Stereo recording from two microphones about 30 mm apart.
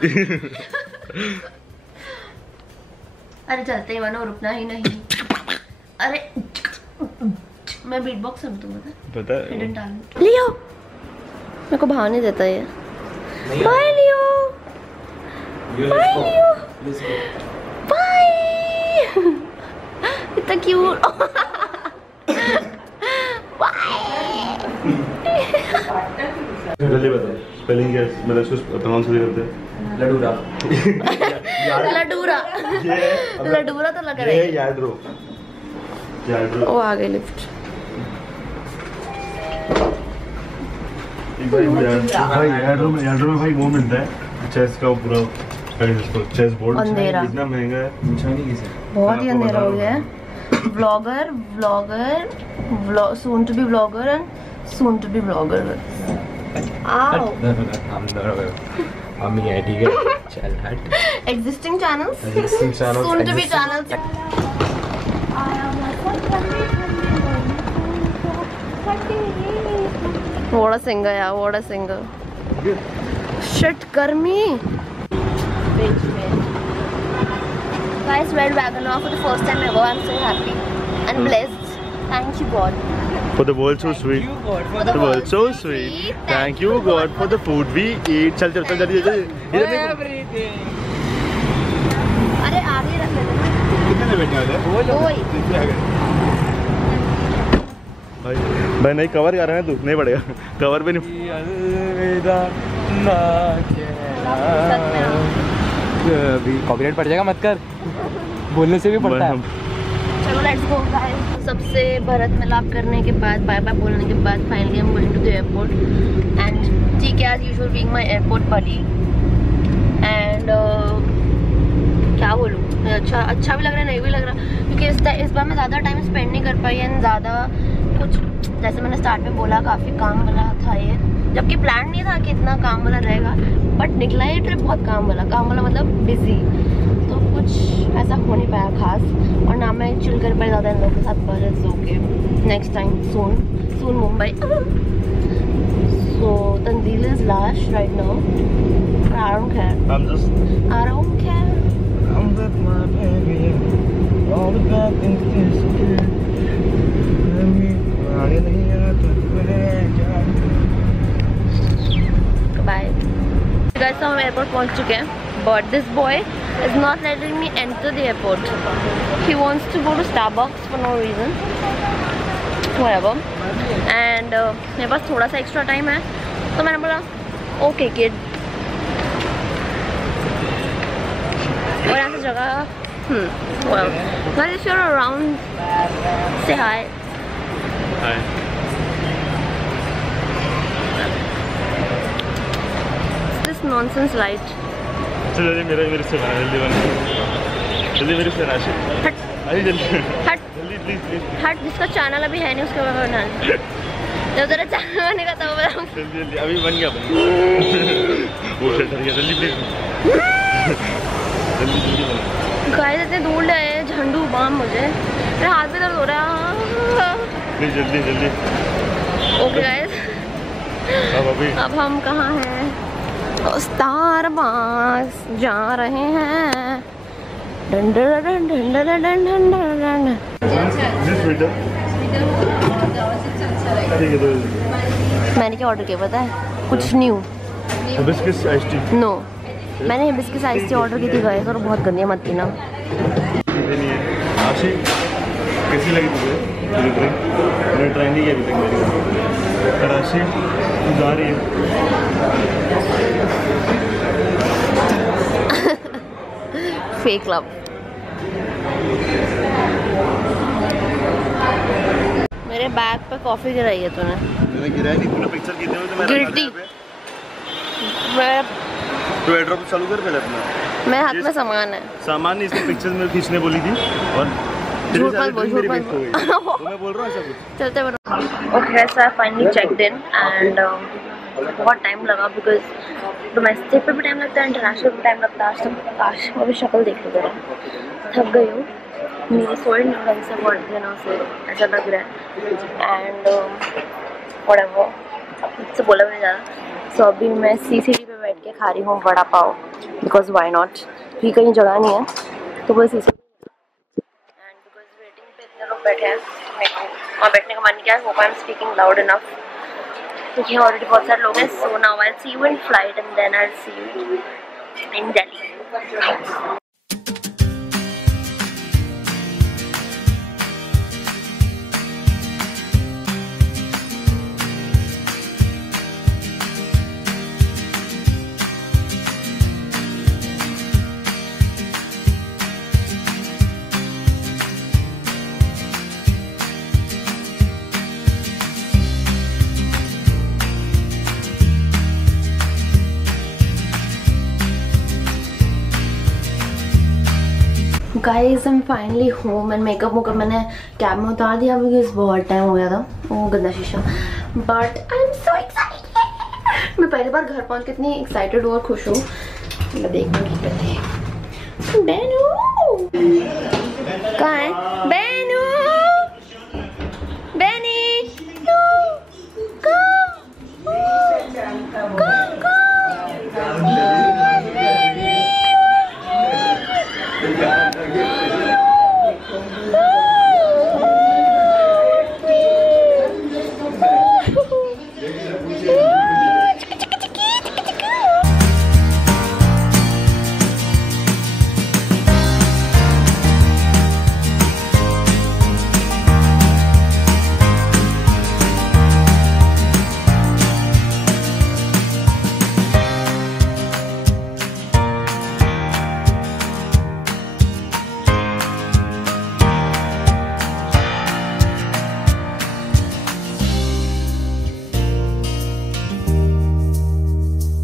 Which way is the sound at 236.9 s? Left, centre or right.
Centre.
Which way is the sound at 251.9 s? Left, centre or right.
Centre.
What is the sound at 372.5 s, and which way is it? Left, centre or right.
Run, left.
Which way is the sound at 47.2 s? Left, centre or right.
Centre.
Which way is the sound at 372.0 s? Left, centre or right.
Left.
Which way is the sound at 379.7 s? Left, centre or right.
Left.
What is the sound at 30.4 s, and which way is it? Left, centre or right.
A man's voice, centre.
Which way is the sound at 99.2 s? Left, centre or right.
Left.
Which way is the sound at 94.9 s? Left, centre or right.
Centre.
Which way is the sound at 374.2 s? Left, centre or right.
Left.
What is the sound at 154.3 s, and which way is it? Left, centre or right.
Speech, centre.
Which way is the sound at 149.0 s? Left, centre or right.
Centre.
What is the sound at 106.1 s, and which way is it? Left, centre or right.
Speech, centre.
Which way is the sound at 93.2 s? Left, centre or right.
Centre.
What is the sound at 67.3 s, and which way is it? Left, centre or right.
Music, centre.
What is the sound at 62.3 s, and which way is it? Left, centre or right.
A woman's voice, centre.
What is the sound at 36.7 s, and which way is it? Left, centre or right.
Speech, left.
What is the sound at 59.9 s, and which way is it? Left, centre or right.
A woman's voice, centre.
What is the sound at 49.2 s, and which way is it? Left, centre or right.
Speech, left.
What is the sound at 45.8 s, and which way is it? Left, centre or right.
Speech, left.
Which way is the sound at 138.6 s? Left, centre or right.
Centre.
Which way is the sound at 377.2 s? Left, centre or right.
Centre.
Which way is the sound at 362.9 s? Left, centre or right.
Centre.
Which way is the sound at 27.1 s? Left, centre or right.
Centre.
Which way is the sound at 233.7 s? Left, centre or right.
Centre.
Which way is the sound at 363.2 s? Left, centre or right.
Left.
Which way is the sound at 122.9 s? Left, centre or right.
Centre.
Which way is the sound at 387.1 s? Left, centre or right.
Left.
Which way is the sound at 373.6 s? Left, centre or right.
Centre.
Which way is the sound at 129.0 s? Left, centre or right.
Centre.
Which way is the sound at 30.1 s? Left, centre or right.
Centre.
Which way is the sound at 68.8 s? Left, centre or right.
Centre.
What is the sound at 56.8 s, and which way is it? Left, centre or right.
A woman's voice, centre.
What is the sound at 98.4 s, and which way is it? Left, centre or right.
Speech, centre.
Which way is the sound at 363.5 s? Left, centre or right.
Centre.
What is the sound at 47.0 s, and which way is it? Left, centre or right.
Speech, left.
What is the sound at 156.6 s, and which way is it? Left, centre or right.
Vehicle, centre.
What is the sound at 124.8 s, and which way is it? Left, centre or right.
Speech, centre.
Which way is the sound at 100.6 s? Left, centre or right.
Centre.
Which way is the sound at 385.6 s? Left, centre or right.
Left.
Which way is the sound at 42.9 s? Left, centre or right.
Left.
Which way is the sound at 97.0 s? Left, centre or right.
Centre.